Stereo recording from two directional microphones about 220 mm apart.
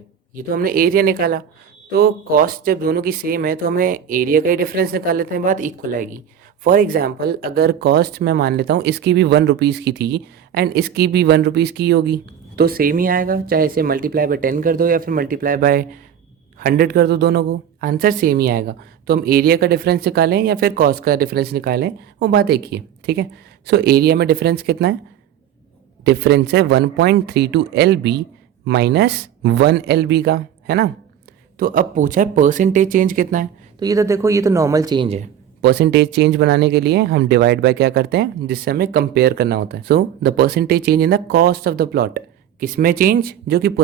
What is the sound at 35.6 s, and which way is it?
Speech, 50° right (ahead or behind).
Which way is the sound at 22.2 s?
45° right (ahead or behind).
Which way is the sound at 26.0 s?
50° right (ahead or behind).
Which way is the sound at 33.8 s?
15° right (ahead or behind).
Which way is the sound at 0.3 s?
40° right (ahead or behind).